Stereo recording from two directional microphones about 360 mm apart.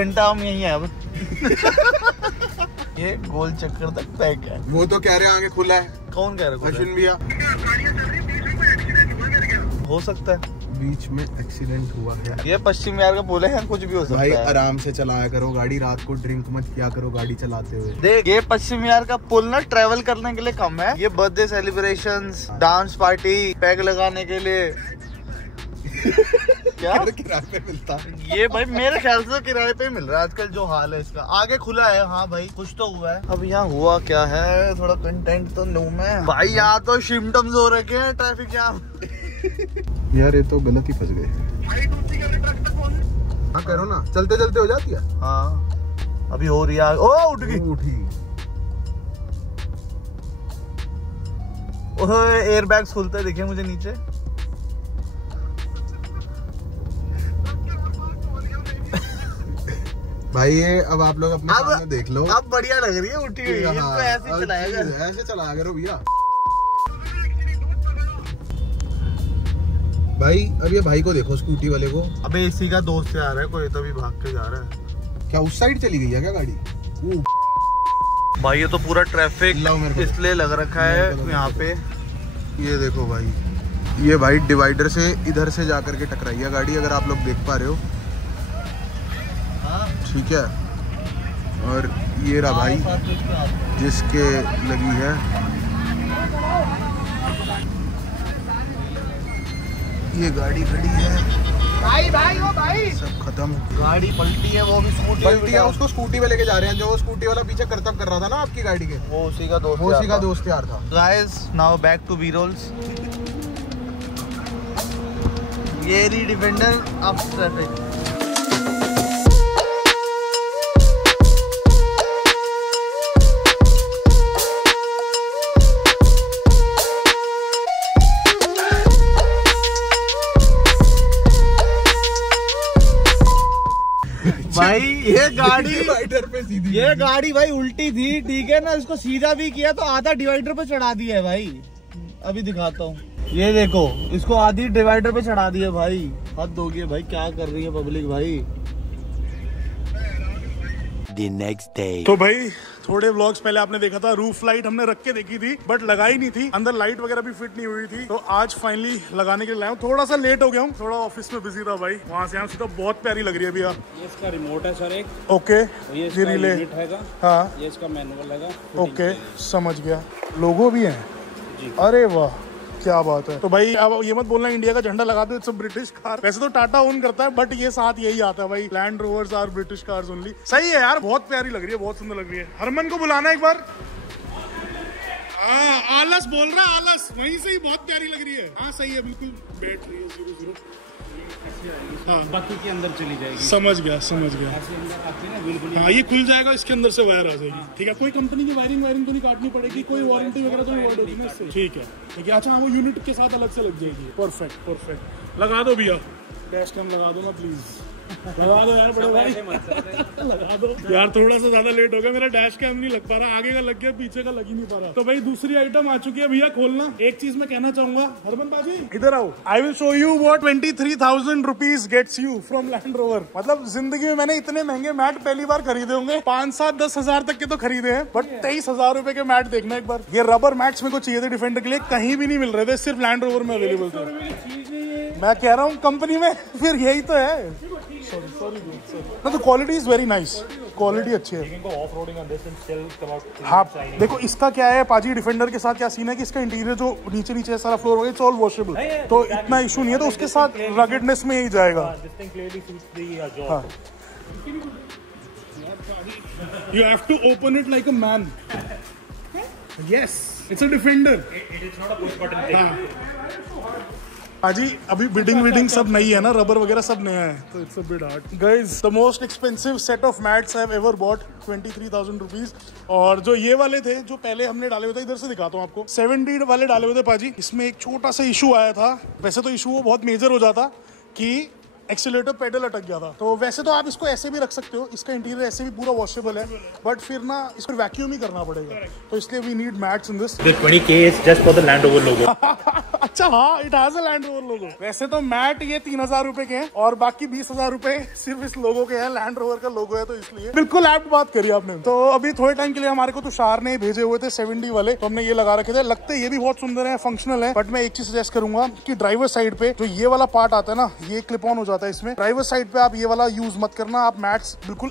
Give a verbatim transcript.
घंटा हम यही है अब। ये गोल चक्कर तक पैक है। वो तो कह रहे हैं आगे खुला है। कौन कह रहा है? अश्विन भैया। हो सकता है बीच में एक्सीडेंट हुआ है। ये पश्चिम बिहार का पुल है, कुछ भी हो सकता भाई, है। भाई आराम से चलाया करो गाड़ी, रात को ड्रिंक मत किया करो गाड़ी चलाते हुए। देख ये पश्चिम बिहार का पुल ना ट्रेवल करने के लिए कम है। ये birthday celebrations, dance party, peg लगाने के लिए क्या किराए पे मिलता है ये? भाई मेरे ख्याल से किराए पे मिल रहा है आजकल जो हाल है इसका। आगे खुला है, हाँ भाई कुछ तो हुआ है। अब यहाँ हुआ क्या है, थोड़ा कंटेंट तो लूं मैं भाई। यहाँ तो सिम्टम्स हो रखे हैं ट्रैफिक जाम। यार ये तो गलत ही फंस गए। हाँ करो ना, चलते चलते हो जाती है। हाँ अभी हो रही है। ओ उठ गई, उठी। ओह एयर बैग्स खुलते दिखे मुझे नीचे। भाई ये अब आप लोग अपने सामने देख लो। अब बढ़िया लग रही है उठी हुई। हाँ, इसको ऐसे चलाया करो, ऐसे चलाया करो भैया। भाई अब ये भाई को देखो, स्कूटी वाले को। अबे इसी का दोस्त आ रहा है कोई, तभी भाग के जा रहा है। क्या उस साइड चली गई है क्या गाड़ी? भाई ये तो पूरा ट्रैफिक इसलिए लग रखा है यहाँ पे। ये देखो भाई, ये भाई डिवाइडर से इधर से जाकर के टकराई है गाड़ी, अगर आप लोग देख पा रहे हो। ठीक है, और ये रहा भाई जिसके लगी है। ये गाड़ी खड़ी है भाई। भाई वो भाई सब खत्म, गाड़ी पलटी है। वो भी स्कूटी पलटी है, उसको स्कूटी पे लेके जा रहे हैं। जो स्कूटी वाला पीछे करतब कर रहा था ना आपकी गाड़ी के, वो उसी का दोस्त वो उसी का दोस्त यार था। Guys now back to B-roles. ये री डिफेंडर ऑफ ट्रैफिक। भाई ये गाड़ी डिवाइडर पे सीधी, ये गाड़ी भाई उल्टी थी, ठीक है ना। इसको सीधा भी किया तो आधा डिवाइडर पे चढ़ा दिया है भाई। अभी दिखाता हूँ, ये देखो इसको आधी डिवाइडर पे चढ़ा दिया भाई। हद हो गई भाई, क्या कर रही है पब्लिक भाई। The next day. तो भाई थोड़े व्लॉग्स पहले आपने देखा था रूफ लाइट हमने रख के देखी थी, बट लगाई नहीं थी। अंदर लाइट वगैरह भी फिट नहीं हुई थी, तो आज फाइनली लगाने के लिए लाया हूँ। थोड़ा सा लेट हो गया हूँ, थोड़ा ऑफिस में बिजी था भाई। वहाँ से यहाँ से तो बहुत प्यारी लग रही है भैया। ये इसका रिमोट है सर एक। ओके ये रिले है। हाँ ये इसका मैनुअल है। ओके समझ गया। लोगो भी है। जी। अरे वाह क्या बात है। तो भाई अब ये मत बोलना इंडिया का झंडा लगा दो, इट्स अ ब्रिटिश कार। वैसे तो टाटा ओन करता है बट ये साथ यही आता है भाई, land rovers are British cars only. सही है यार, बहुत प्यारी लग रही है, बहुत सुंदर लग रही है। हरमन को बुलाना एक बार। हाँ आलस बोल रहा है, आलस वहीं से ही बहुत प्यारी लग रही है। हाँ सही है बिल्कुल, बैठ रही है जीरो जीरो। हाँ बाकी के अंदर चली जाएगी। समझ गया समझ गया। हाँ ये खुल जाएगा, इसके अंदर से वायर आ जाएगी। ठीक है, कोई कंपनी की वायरिंग वायरिंग तो नहीं काटनी पड़ेगी, कोई वारंटी वगैरह तो नहीं वार्ड होगी ना इससे। ठीक है ठीक है। अच्छा वो यूनिट के साथ अलग से लग जाएगी। Perfect perfect. लगा दो भैया, डैश कैम लगा दो ना प्लीज, लगा दो यार बड़े भाई लगा दो यार। थोड़ा सा ज्यादा लेट हो गया, मेरा डैश कैम नहीं लग पा रहा, आगे का लग गया पीछे का लग ही नहीं पा रहा। तो भाई दूसरी आइटम आ चुकी है भैया, खोलना। एक चीज मैं कहना चाहूंगा हरमन बाजी इधर आओ, I will show you what twenty three thousand rupees gets you from land rover. मतलब जिंदगी में मैंने इतने महंगे मैट पहली बार खरीदे होंगे, पांच सात दस हजार तक के तो खरीदे हैं बट तेईस हजार रुपए के मैट देखना एक बार। ये रबर मैट्स मेरे को चाहिए थे डिफेंडर के लिए, कहीं भी नहीं मिल रहे थे, सिर्फ लैंड रोवर में अवेलेबल थे। मैं कह रहा हूँ कंपनी में फिर यही तो है। सॉरी सॉरी तो quality is very nice, quality अच्छी है। हाँ देखो इसका क्या है पाजी, डिफेंडर के साथ क्या सीन है कि इसका इंटीरियर जो नीचे नीचे सारा फ्लोर हो गया, इट्स ऑल वॉशेबल, तो इतना इशू नहीं है। तो उसके साथ रगेडनेस में ही जाएगा। हाँ you have to open it like a man. Yes it's a defender, it is not a push button. हाँ हाजी अभी बिडिंग विडिंग सब नई है ना, रबर वगैरह सब नया है, तो it's a bit hard. Guys the most expensive set of mats I have ever bot, twenty three thousand rupees. और जो ये वाले थे जो पहले हमने डाले हुए थे, इधर से दिखाता हूँ आपको, सेवेंटी वाले डाले हुए थे पाजी। इसमें एक छोटा सा इशू आया था, वैसे तो इशू वो बहुत मेजर हो जाता कि एक्सीलरेटर पेडल अटक गया था। तो वैसे तो आप इसको ऐसे भी रख सकते हो, इसका इंटीरियर ऐसे भी पूरा वॉशेबल है, बट फिर ना इसको वैक्यूम ही करना पड़ेगा, तो इसलिए we need mats in this. The twenty K is just for the Land Rover logo। अच्छा हाँ it has a land rover लोगो। वैसे तो मैट ये तीन हजार रुपए के हैं और बाकी बीस हजार रुपए सिर्फ इस लोगो के हैं, लैंड रोवर का लोगो है तो इसलिए। बिल्कुल ऐप्ट बात करी आपने। तो अभी थोड़े टाइम के लिए हमारे को तुषार ने भेजे हुए थे सेवेंटी वाले, तो हमने ये लगा रखे थे। लगते ये भी बहुत सुंदर है, फंक्शनल है, बट मैं एक चीज सजेस्ट करूंगा कि ड्राइवर साइड पे जो ये वाला पार्ट आता है ना, ये क्लिप ऑन हो जाता है इसमें। ड्राइवर साइड पे आप ये वाला यूज मत करना, आप मैट्स बिल्कुल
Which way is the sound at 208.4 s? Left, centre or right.
Right.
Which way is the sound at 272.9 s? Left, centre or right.
Left.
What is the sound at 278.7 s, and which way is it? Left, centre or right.
Speech, left.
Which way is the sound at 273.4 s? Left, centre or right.
Centre.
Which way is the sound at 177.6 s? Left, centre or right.
Centre.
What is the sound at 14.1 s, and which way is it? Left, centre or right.
Speech, right.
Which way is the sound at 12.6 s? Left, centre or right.
Centre.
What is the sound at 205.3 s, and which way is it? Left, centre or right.
A man's voice, centre.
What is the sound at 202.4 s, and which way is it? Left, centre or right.
Speech, right.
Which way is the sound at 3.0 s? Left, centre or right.
Centre.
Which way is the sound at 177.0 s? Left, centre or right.
Left.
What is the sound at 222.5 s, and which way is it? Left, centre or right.
A man's voice, centre.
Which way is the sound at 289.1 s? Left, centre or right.
Centre.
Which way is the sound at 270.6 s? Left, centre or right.
Left.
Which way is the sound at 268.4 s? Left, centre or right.
Left.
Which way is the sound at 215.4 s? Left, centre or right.
Centre.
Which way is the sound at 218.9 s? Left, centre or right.
Centre.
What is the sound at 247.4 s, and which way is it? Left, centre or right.
Speech, centre.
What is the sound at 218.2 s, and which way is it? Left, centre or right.
A man's voice, right.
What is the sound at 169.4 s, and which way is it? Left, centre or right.
A man's voice, centre.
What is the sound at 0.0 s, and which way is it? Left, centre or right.
Speech, centre.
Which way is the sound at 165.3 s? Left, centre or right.
Centre.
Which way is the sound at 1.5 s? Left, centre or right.
Right.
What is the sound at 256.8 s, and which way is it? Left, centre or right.
A man's voice, right.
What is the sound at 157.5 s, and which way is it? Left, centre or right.
A man's voice, centre.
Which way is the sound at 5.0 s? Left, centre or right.
Right.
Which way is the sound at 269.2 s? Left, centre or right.
Left.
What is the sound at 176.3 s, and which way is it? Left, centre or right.
Speech, centre.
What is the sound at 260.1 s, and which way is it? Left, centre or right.
Speech, right.